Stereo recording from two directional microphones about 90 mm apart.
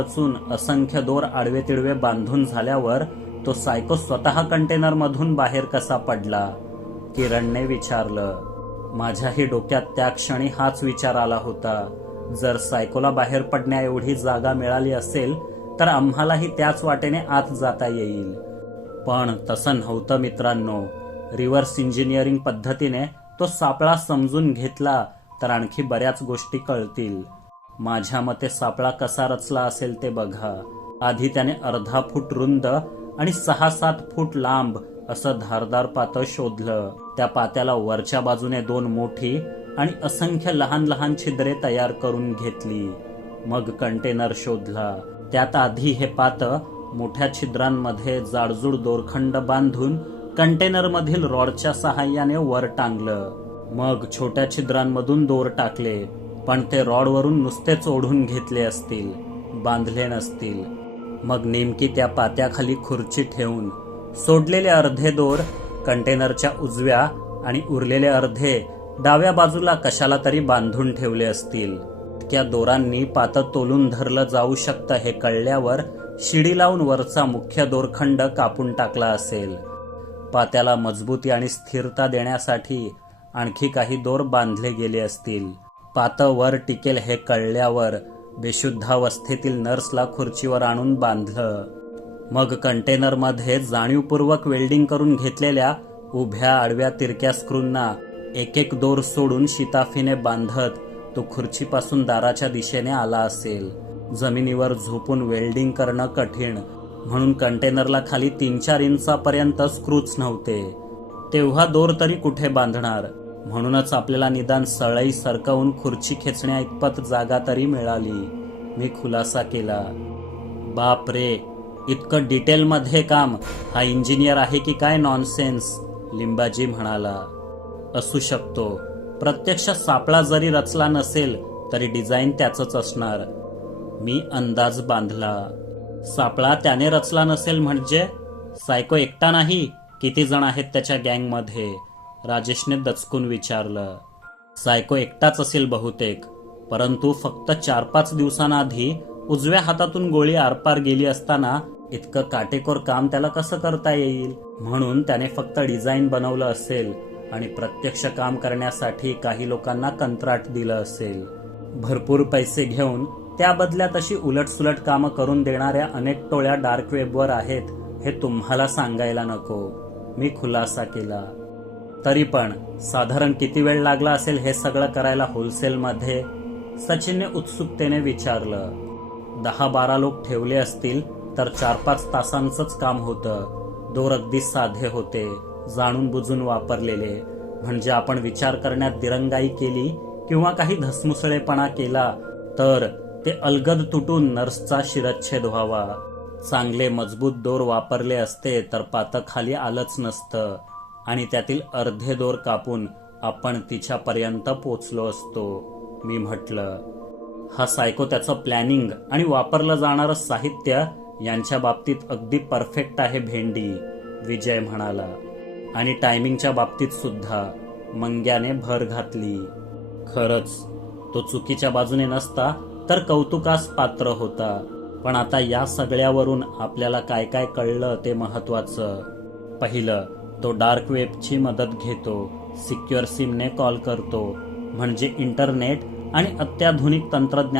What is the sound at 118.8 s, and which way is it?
Speech, 40° left (ahead or behind).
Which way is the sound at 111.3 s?
50° left (ahead or behind).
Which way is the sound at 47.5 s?
40° left (ahead or behind).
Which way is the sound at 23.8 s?
35° left (ahead or behind).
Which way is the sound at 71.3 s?
40° left (ahead or behind).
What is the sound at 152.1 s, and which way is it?
Speech, 40° left (ahead or behind).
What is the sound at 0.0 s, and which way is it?
Speech, 35° left (ahead or behind).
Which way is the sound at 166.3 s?
35° left (ahead or behind).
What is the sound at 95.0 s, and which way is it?
Speech, 40° left (ahead or behind).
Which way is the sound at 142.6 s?
50° left (ahead or behind).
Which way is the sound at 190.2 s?
35° left (ahead or behind).